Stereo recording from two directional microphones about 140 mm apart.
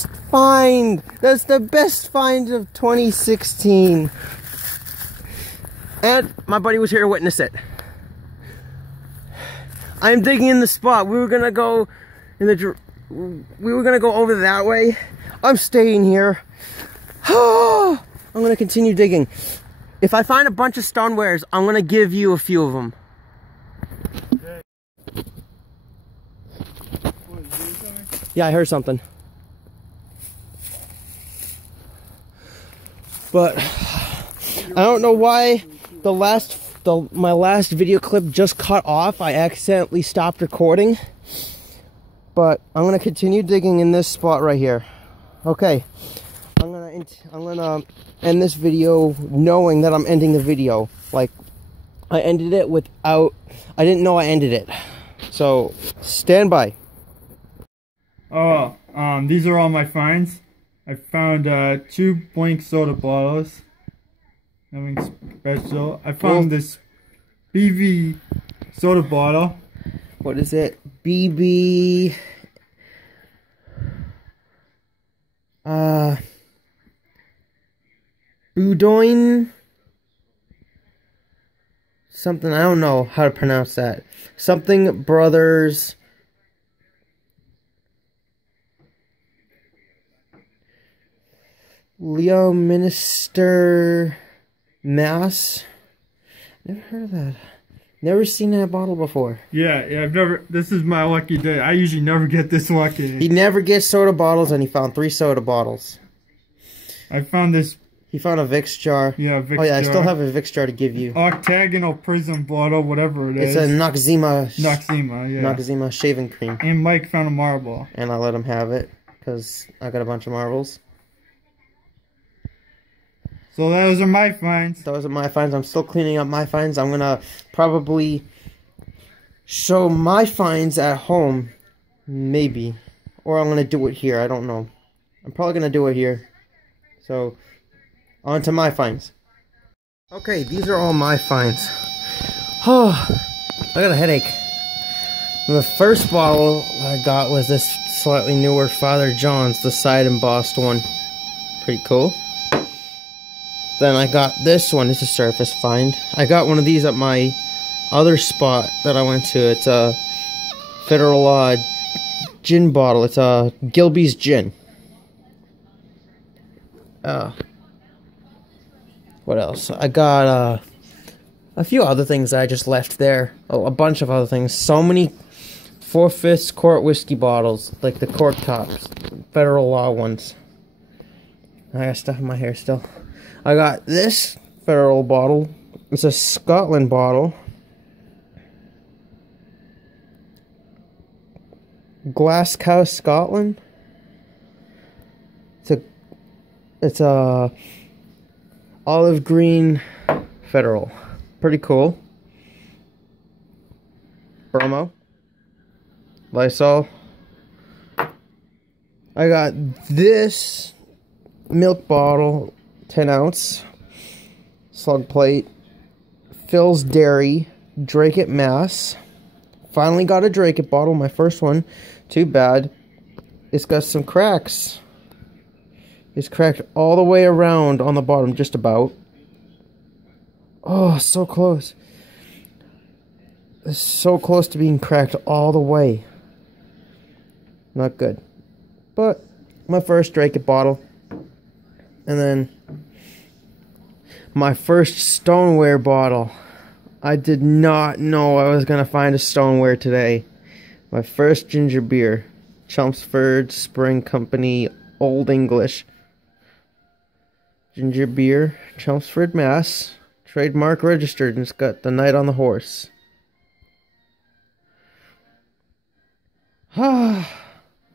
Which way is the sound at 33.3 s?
20° right (ahead or behind).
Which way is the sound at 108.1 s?
10° right (ahead or behind).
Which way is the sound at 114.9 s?
65° right (ahead or behind).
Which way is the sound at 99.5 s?
65° right (ahead or behind).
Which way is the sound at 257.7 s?
10° right (ahead or behind).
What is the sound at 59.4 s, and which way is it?
Speech, 90° right.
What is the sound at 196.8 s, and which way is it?
A man's voice, 15° right (ahead or behind).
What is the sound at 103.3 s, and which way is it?
Speech, 10° right (ahead or behind).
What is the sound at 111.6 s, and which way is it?
Speech, 90° right.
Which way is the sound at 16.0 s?
35° right (ahead or behind).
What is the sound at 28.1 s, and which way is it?
Speech, 10° right (ahead or behind).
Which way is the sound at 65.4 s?
45° right (ahead or behind).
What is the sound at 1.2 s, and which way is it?
Speech, 30° right (ahead or behind).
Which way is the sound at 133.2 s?
10° right (ahead or behind).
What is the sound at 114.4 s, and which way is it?
A man's voice, 45° right (ahead or behind).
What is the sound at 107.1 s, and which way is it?
Speech, 85° right.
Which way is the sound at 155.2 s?
10° right (ahead or behind).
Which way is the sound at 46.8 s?
10° left (ahead or behind).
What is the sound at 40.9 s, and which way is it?
Speech, 35° right (ahead or behind).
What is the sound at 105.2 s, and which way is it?
Speech, 20° right (ahead or behind).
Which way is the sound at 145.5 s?
20° right (ahead or behind).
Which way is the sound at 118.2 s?
10° right (ahead or behind).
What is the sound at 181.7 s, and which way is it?
A man's voice, 15° right (ahead or behind).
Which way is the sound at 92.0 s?
10° right (ahead or behind).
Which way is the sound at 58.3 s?
35° right (ahead or behind).